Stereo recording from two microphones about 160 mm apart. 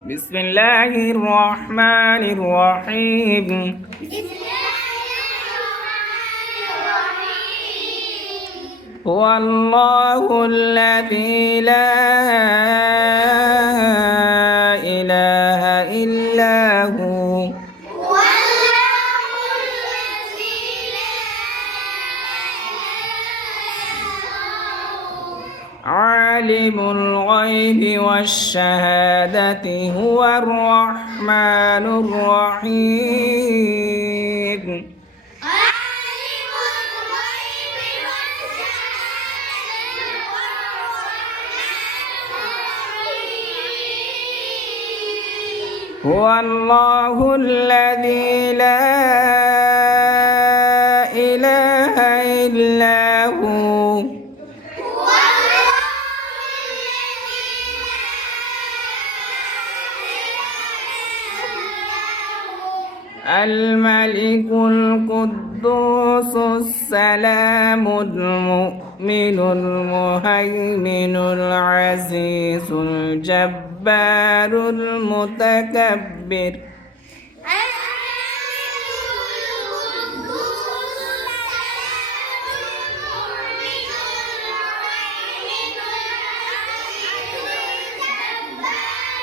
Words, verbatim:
بسم الله الرحمن الرحيم هو الله الذي لا إله إلا هو عالم الغيب والشهادة هو الرحمن الرحيم عالم الغيب والشهادة هو الرحمن الرحيم هو الله الذي لا إله إلا هو الملك القدوس السلام المؤمن المهيمن العزيز الجبار المتكبر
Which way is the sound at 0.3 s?
15° left (ahead or behind).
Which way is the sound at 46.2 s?
25° left (ahead or behind).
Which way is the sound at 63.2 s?
25° left (ahead or behind).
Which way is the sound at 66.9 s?
25° left (ahead or behind).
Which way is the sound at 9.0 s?
30° left (ahead or behind).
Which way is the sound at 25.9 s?
25° left (ahead or behind).